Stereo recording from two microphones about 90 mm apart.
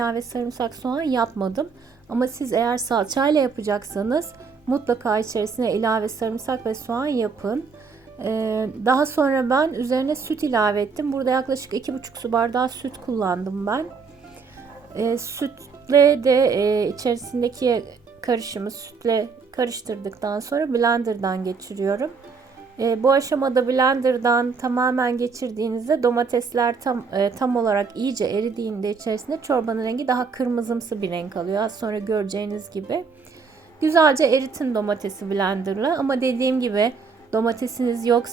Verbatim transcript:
ve sarımsak, soğan yapmadım. Ama siz eğer salçayla yapacaksanız mutlaka içerisine ilave sarımsak ve soğan yapın. Ee, daha sonra ben üzerine süt ilave ettim. Burada yaklaşık iki buçuk su bardağı süt kullandım ben. Ee, sütle de e, içerisindeki karışımı sütle karıştırdıktan sonra blenderdan geçiriyorum. E, bu aşamada blenderdan tamamen geçirdiğinizde domatesler tam e, tam olarak iyice eridiğinde içerisinde çorbanın rengi daha kırmızımsı bir renk alıyor. Az sonra göreceğiniz gibi. Güzelce eritin domatesi blenderla, ama dediğim gibi domatesiniz yoksa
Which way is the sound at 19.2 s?
40° right (ahead or behind).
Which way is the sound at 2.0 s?
35° right (ahead or behind).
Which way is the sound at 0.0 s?
40° right (ahead or behind).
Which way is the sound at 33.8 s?
35° right (ahead or behind).